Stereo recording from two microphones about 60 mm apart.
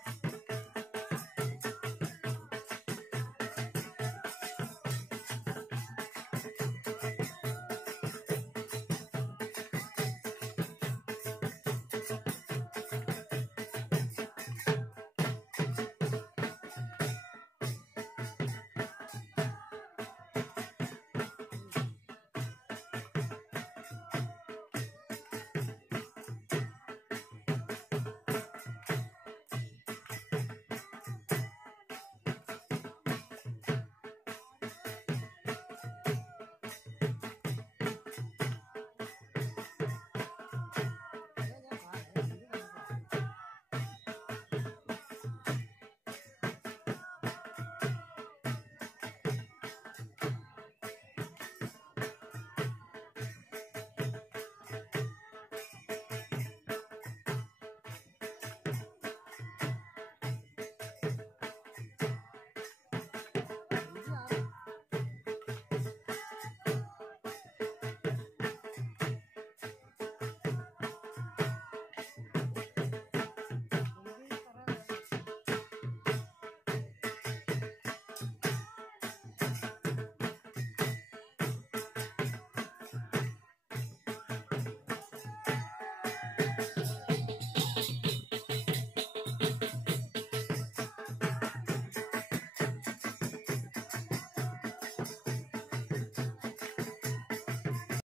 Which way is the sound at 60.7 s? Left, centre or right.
Left.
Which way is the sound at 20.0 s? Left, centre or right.
Left.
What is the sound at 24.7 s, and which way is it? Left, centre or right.
Music, left.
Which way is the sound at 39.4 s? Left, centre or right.
Left.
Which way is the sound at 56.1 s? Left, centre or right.
Left.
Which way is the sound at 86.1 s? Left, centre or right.
Left.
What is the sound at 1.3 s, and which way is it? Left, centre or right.
Music, left.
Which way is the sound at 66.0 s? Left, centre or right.
Left.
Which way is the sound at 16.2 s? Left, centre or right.
Left.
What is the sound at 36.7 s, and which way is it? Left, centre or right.
Music, left.